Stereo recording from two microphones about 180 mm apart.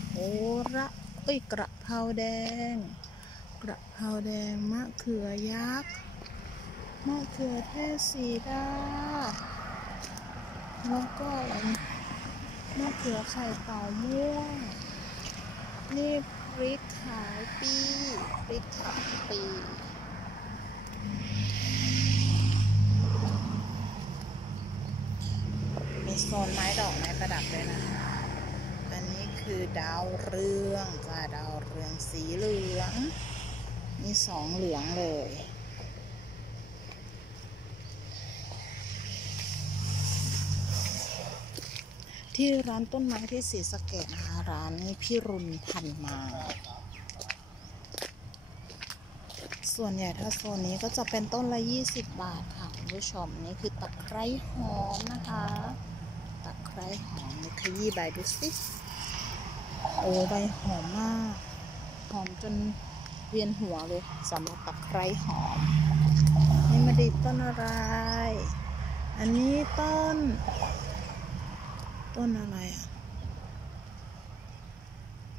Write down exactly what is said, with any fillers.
โหระเอ้ยกระเพราแดงกระเพราแดงมะเขือยักษ์มะเขือเทศสีดาแล้วก็อะไรมะเขือไข่เต่าม่วงนี่พริกขาวปีพริกขาวปีมีโซนไม้ดอกไม้ประดับด้วยนะอันนี้คือดาวเรืองจ้าดาวเรืองสีเหลืองมีสองเหลืองเลยที่ร้านต้นไม้ที่ศรีสะเกษนะคะร้านพี่รุณพันมาส่วนใหญ่ถ้าโซนนี้ก็จะเป็นต้นละยี่สิบบาทค่ะคุณผู้ชมนี่คือตะไคร้หอมนะคะตะไคร้หอมขยี้ใบดูสิโอ้ใบหอมมากหอมจนเวียนหัวเลยสำหรับตะไคร้หอมนี่มาดิต้นอะไรอันนี้ต้นต้นอะไรอ่ะ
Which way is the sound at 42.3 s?
35° left (ahead or behind).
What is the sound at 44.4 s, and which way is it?
Speech, 25° left (ahead or behind).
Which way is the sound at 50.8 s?
Centre (ahead or behind).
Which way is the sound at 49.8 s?
15° left (ahead or behind).